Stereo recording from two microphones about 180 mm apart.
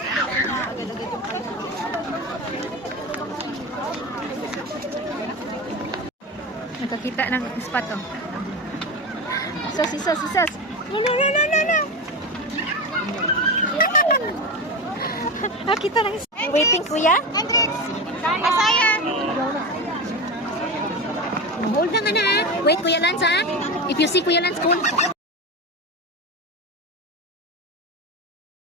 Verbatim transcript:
Nakakita ng spot oh. Isos, isos, isos. No, no, no, no, no, no. Nakakita ng spot. Waiting, kuya? Asaya. Hold na nga na. Wait, Kuya Lance ha. If you see Kuya Lance, call.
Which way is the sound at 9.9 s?
20° left (ahead or behind).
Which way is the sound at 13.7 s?
50° left (ahead or behind).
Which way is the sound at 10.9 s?
35° left (ahead or behind).